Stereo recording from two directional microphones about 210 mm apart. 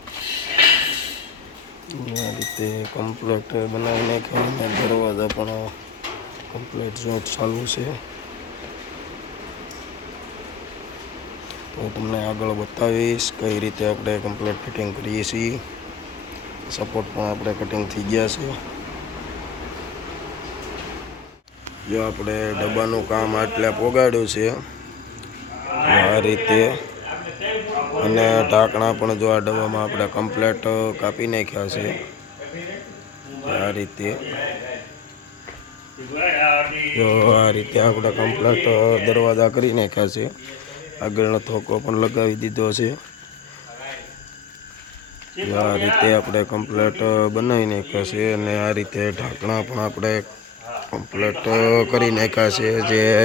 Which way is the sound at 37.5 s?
25° left (ahead or behind).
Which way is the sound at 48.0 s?
5° right (ahead or behind).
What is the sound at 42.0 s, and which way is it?
Speech, 15° left (ahead or behind).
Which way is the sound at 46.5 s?
20° left (ahead or behind).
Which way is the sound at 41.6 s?
30° left (ahead or behind).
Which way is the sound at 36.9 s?
35° left (ahead or behind).